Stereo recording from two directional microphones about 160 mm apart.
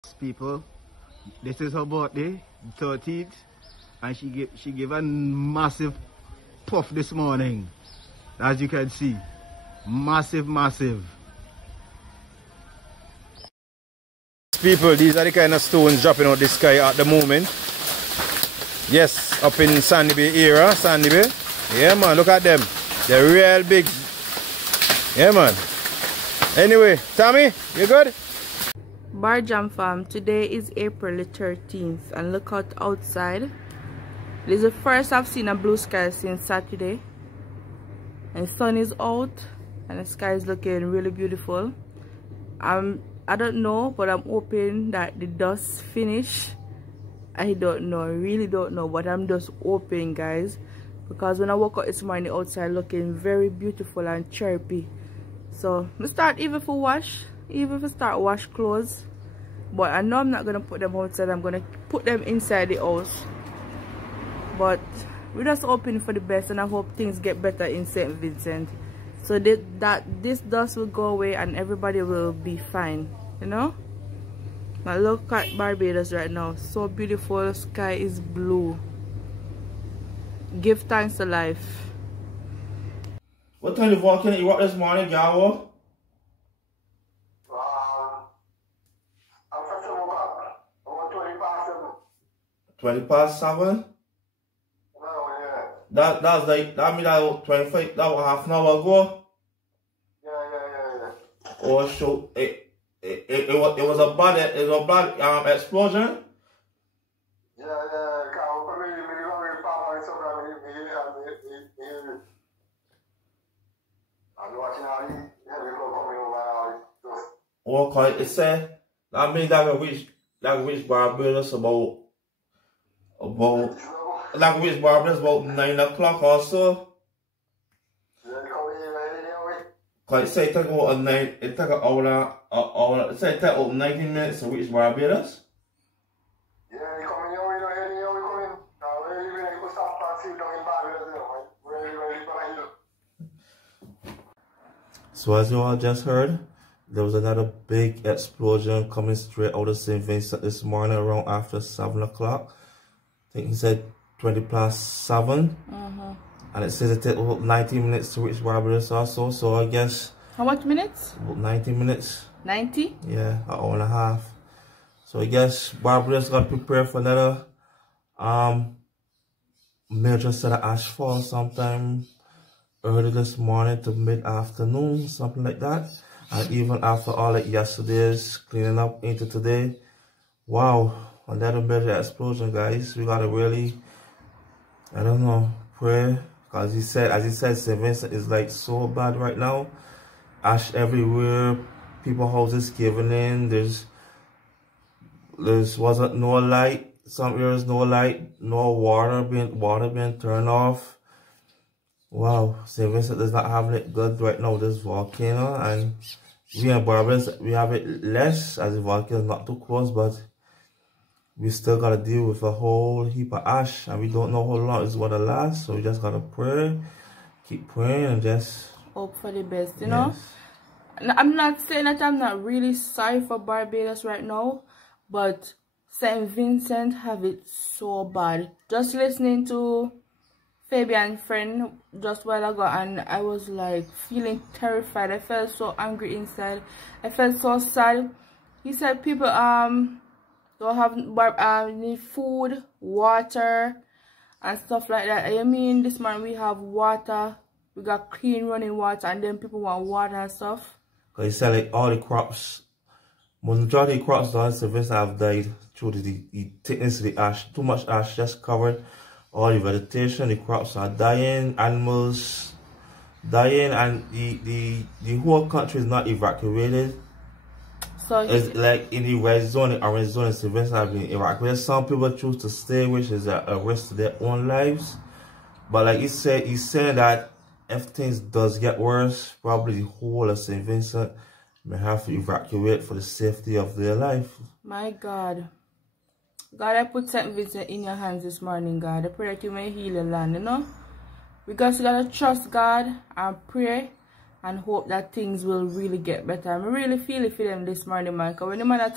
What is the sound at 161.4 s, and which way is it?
Speech, 15° right (ahead or behind).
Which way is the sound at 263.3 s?
15° right (ahead or behind).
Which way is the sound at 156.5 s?
15° right (ahead or behind).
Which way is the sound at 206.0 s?
Centre (ahead or behind).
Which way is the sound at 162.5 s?
5° left (ahead or behind).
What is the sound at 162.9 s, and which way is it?
Speech, 15° right (ahead or behind).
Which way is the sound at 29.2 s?
5° left (ahead or behind).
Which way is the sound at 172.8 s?
15° right (ahead or behind).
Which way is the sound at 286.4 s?
10° left (ahead or behind).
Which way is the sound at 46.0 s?
10° left (ahead or behind).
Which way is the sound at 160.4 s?
5° left (ahead or behind).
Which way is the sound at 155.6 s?
15° left (ahead or behind).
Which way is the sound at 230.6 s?
10° left (ahead or behind).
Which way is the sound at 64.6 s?
15° left (ahead or behind).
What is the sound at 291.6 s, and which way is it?
Speech, 10° left (ahead or behind).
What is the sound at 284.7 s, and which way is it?
Speech, 15° left (ahead or behind).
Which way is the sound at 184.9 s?
15° right (ahead or behind).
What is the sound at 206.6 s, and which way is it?
Speech, 15° right (ahead or behind).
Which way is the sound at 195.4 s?
15° right (ahead or behind).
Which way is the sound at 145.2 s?
15° right (ahead or behind).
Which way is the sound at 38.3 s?
10° left (ahead or behind).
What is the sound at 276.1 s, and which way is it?
Speech, 15° right (ahead or behind).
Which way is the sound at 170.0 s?
15° right (ahead or behind).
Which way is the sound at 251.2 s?
15° right (ahead or behind).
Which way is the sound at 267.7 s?
10° left (ahead or behind).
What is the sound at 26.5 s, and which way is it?
Speech, 15° right (ahead or behind).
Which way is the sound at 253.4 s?
10° right (ahead or behind).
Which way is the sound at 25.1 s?
10° right (ahead or behind).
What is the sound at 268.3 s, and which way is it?
Speech, 20° right (ahead or behind).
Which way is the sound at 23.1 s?
10° right (ahead or behind).